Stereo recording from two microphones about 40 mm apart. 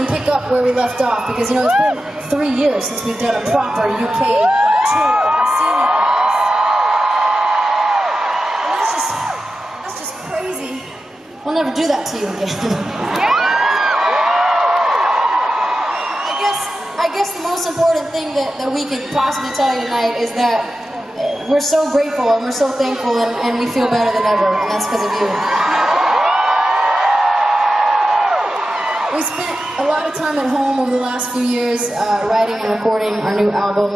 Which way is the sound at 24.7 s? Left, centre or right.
Centre.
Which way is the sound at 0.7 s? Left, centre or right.
Right.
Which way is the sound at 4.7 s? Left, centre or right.
Centre.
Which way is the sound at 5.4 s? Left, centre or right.
Centre.